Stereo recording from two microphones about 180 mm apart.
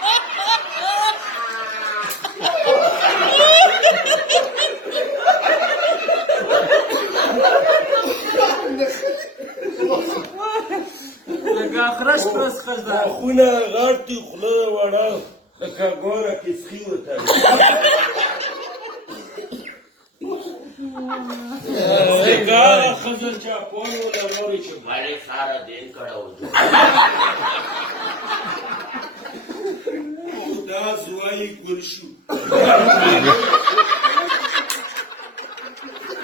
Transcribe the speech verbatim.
لکه خرش پرس خزده خونه غارتی خوله وړه لکه ګوره کسخي وته لکه خزر چاپون ولا موري چې باندې سارا دین کړو دا زوای ګل شو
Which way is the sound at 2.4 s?
45° left (ahead or behind).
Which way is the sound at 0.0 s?
40° left (ahead or behind).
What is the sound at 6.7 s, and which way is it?
Snicker, 70° left (ahead or behind).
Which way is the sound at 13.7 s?
35° right (ahead or behind).